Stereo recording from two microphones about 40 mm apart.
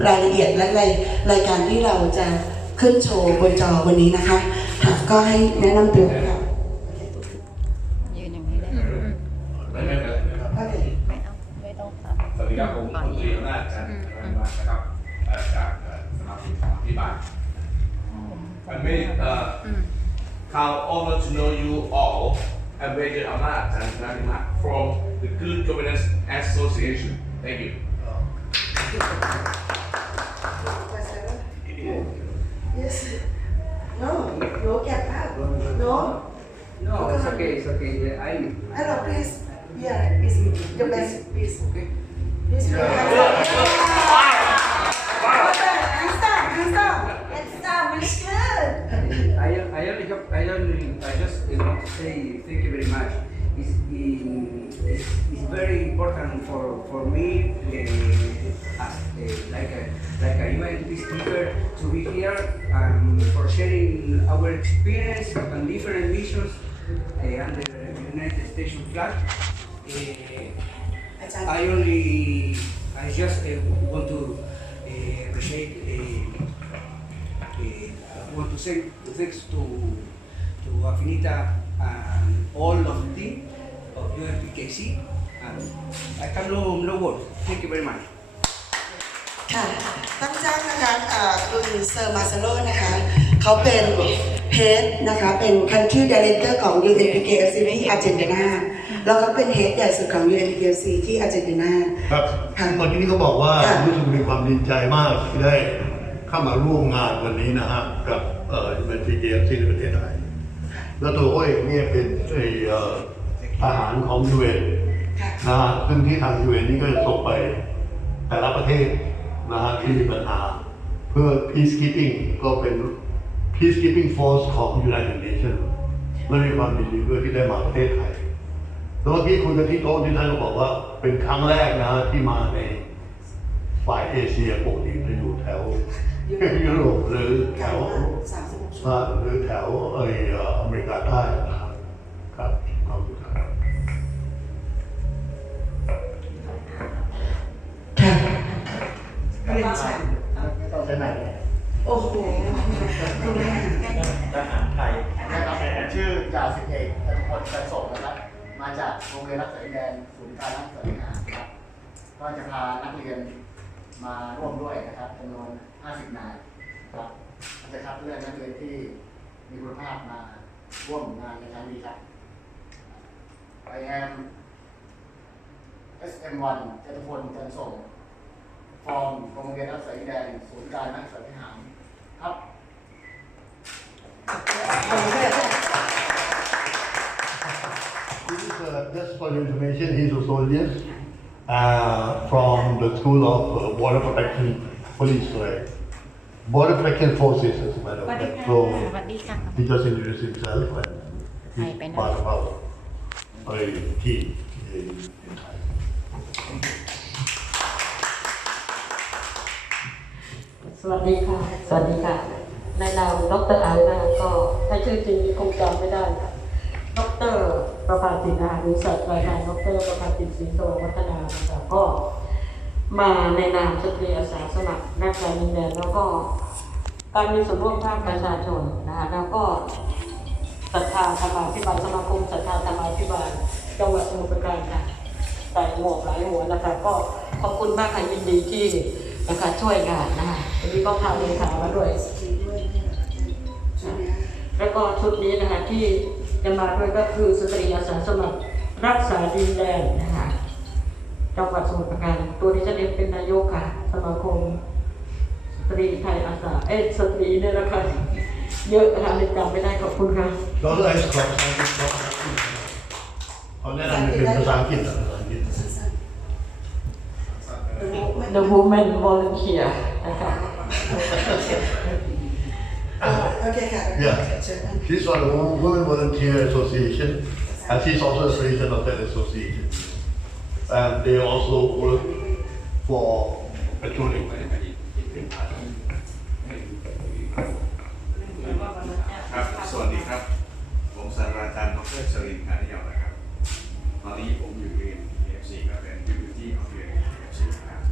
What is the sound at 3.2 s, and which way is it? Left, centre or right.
Speech, left.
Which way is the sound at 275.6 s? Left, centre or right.
Centre.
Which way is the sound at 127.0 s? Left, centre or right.
Left.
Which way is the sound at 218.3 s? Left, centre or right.
Centre.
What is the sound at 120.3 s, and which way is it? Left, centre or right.
A man's voice, left.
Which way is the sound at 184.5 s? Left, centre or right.
Centre.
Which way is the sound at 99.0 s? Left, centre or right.
Left.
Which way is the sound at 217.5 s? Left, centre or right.
Left.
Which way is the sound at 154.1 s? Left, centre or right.
Centre.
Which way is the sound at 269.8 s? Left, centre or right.
Centre.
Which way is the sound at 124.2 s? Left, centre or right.
Left.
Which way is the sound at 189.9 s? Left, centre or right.
Left.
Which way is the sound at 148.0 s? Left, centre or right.
Centre.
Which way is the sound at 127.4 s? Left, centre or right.
Centre.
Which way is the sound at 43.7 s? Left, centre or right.
Centre.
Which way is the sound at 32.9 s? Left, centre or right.
Centre.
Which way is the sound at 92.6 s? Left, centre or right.
Centre.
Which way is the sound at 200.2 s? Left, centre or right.
Centre.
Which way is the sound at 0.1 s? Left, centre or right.
Centre.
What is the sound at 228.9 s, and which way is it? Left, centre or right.
Speech, left.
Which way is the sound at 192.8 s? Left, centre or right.
Centre.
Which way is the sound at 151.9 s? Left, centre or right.
Centre.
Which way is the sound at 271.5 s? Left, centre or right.
Centre.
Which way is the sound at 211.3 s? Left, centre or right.
Left.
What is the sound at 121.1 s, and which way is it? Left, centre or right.
A man's voice, left.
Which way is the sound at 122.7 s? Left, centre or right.
Centre.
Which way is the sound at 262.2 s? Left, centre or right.
Centre.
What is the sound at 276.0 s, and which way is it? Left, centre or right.
A man's voice, centre.